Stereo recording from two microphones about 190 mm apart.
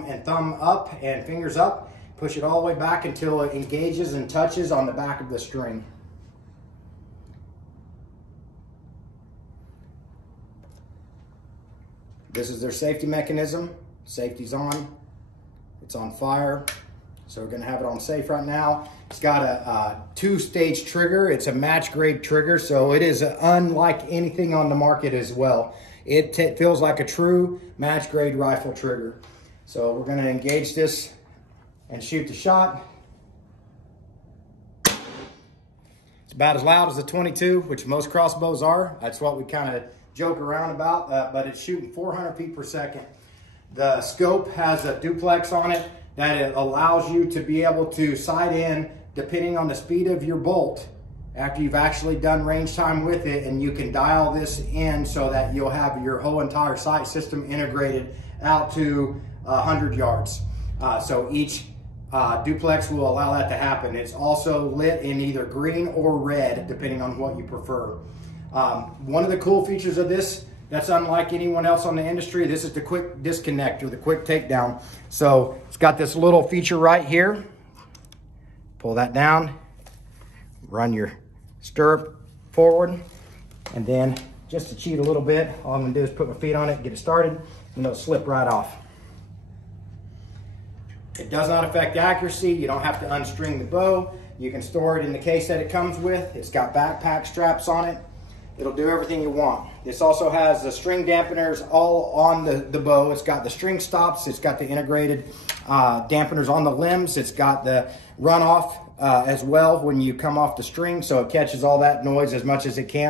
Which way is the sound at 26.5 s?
60° left (ahead or behind).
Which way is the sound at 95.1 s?
15° left (ahead or behind).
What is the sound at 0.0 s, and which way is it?
Speech, 15° left (ahead or behind).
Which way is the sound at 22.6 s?
60° left (ahead or behind).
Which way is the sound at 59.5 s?
15° left (ahead or behind).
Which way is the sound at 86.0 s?
10° left (ahead or behind).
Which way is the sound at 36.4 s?
60° left (ahead or behind).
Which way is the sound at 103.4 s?
25° left (ahead or behind).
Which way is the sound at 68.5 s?
15° left (ahead or behind).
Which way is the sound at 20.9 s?
60° left (ahead or behind).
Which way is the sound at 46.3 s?
10° left (ahead or behind).